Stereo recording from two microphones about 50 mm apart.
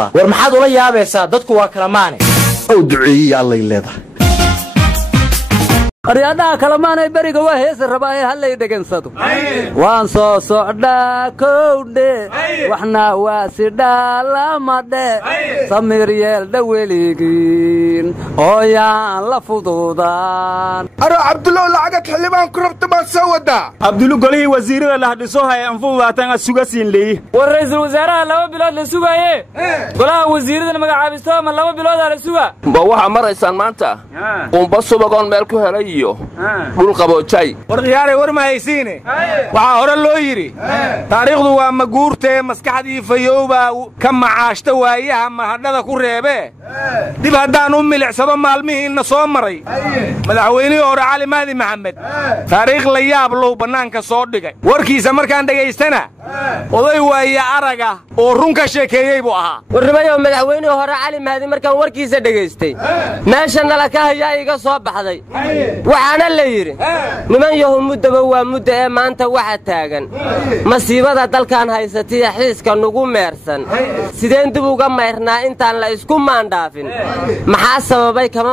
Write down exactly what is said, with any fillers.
war maxaad ula yaabaysaa dadku waa kala maane oo duceeyay alla ileeda ariyada kala maane bariga waa hees rabaa hal ay dhageensado waan soo socdaa koowde waxna waa si dhaalamade samir yeel dhaweligiin oo yaan la fududaan ara abdullah lacag xilibaan ku rabta ma sawada abdullah golay wasiirada la hadhiso hay anfudaatan asuga siin leey war ra'iisul wasaaraha laba bilood la sugaye golaha wasiirada magacaabisto ma laba bilood la suga ba waxa maraysan maanta qumba subagoon meel ku helay dhul qaboojay war ciyaare war ma haysiine waxa hore loo yiri taariikhdu waa maguurtee maskaxdii fayowba ka macaashta waayaha mahadada ku reebe dib hadaan u milicsado maalmihiina soo maray madaxweynihii hore Cali Mahdi Maxamed taariikh la yaab loo banaanka soo dhigay warkiisa markaan dhageystana oday waaya araga oo run ka sheekeeyay buu ahaa warribayo madaxweynihii hore Cali Mahdi markaan warkiisa dhageystay meesha nala ka hayaa iga soo baxday waxaana la yiri niman yahuudaba waa muddo ee maanta waxa taagan masiibada dalkan haysatay xiiska nugu meersan sideen dib uga meernaa intaan la isku maandhaafin maxaa sababay kama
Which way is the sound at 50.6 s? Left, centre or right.
Centre.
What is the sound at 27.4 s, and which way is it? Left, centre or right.
A man's voice, right.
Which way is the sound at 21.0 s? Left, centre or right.
Centre.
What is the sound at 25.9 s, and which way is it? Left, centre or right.
A man's voice, centre.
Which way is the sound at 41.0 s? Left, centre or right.
Left.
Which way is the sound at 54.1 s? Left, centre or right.
Left.